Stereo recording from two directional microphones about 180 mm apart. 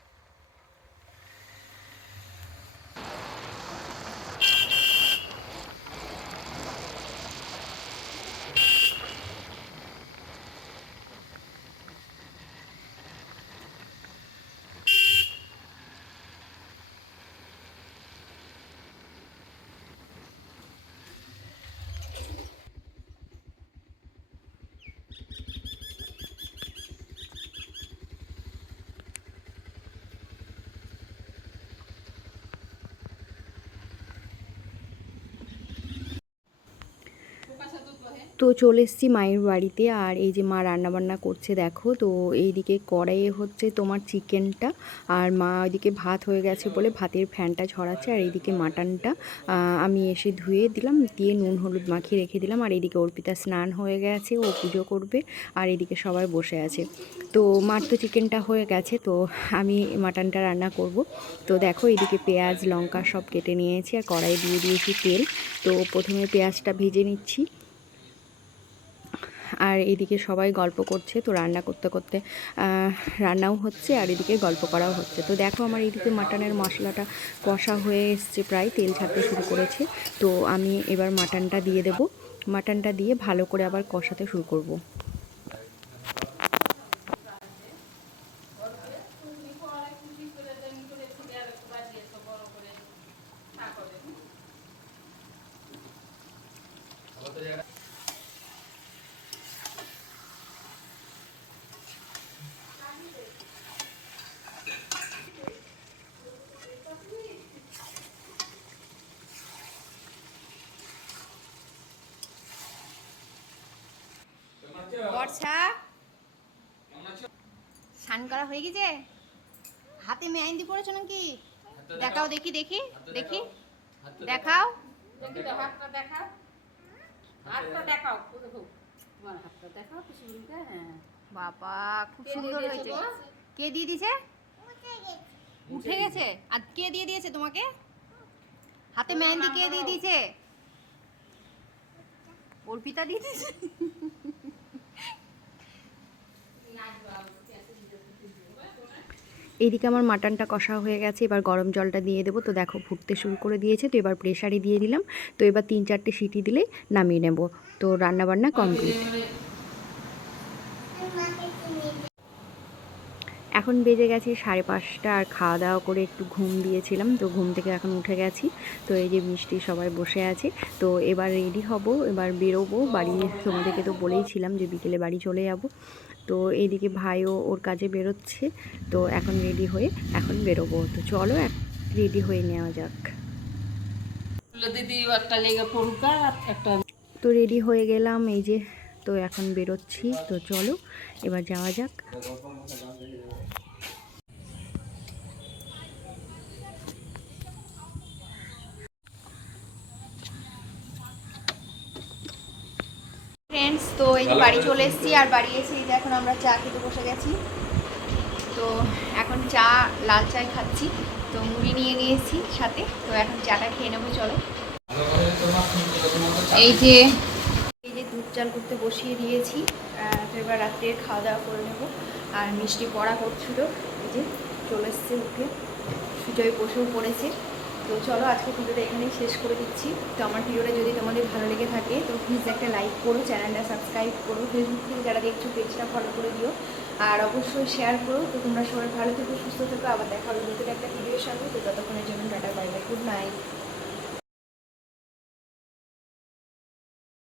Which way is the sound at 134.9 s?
15° right (ahead or behind).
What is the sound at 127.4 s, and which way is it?
A woman's voice, 25° right (ahead or behind).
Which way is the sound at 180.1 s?
15° left (ahead or behind).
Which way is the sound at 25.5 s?
25° right (ahead or behind).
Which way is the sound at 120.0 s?
15° right (ahead or behind).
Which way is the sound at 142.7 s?
15° right (ahead or behind).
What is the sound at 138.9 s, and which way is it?
A woman's voice, 25° right (ahead or behind).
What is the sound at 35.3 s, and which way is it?
Vehicle, 70° right (ahead or behind).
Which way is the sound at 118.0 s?
10° right (ahead or behind).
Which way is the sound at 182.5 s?
15° left (ahead or behind).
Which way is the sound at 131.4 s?
15° right (ahead or behind).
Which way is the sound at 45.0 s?
15° left (ahead or behind).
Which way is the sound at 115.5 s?
10° right (ahead or behind).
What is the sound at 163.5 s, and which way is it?
Speech, 10° left (ahead or behind).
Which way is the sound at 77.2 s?
15° left (ahead or behind).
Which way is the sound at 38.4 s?
15° left (ahead or behind).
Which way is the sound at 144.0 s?
20° right (ahead or behind).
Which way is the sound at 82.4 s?
15° left (ahead or behind).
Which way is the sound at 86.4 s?
35° left (ahead or behind).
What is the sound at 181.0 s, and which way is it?
Speech, 15° left (ahead or behind).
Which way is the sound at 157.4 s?
15° left (ahead or behind).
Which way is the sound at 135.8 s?
30° right (ahead or behind).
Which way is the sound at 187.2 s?
15° left (ahead or behind).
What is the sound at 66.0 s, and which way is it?
Speech, 15° left (ahead or behind).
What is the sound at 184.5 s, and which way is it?
A woman's voice, 10° right (ahead or behind).